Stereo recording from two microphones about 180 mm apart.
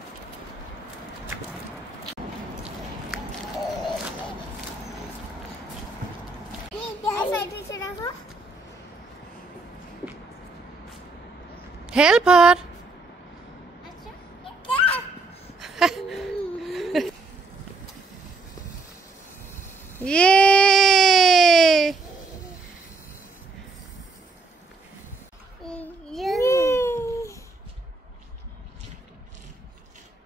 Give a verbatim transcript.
Help her. Yay!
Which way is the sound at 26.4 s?
15° left (ahead or behind).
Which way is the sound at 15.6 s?
Centre (ahead or behind).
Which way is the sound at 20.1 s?
5° left (ahead or behind).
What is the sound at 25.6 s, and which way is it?
Child singing, 5° left (ahead or behind).